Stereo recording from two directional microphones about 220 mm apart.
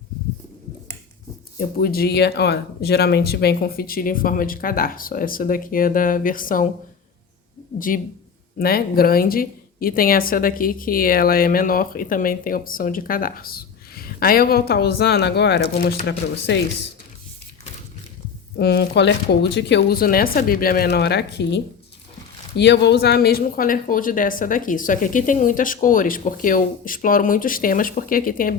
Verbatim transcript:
Eu podia, ó, geralmente vem com fitilha em forma de cadarço. Essa daqui é da versão de, né, grande, e tem essa daqui que ela é menor e também tem a opção de cadarço. Aí eu vou estar usando agora, vou mostrar pra vocês, um color code que eu uso nessa bíblia menor aqui. E eu vou usar o mesmo color code dessa daqui. Só que aqui tem muitas cores, porque eu exploro muitos temas, porque aqui tem a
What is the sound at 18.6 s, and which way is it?
Speech, 50° left (ahead or behind).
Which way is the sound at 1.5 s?
45° left (ahead or behind).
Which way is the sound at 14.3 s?
45° left (ahead or behind).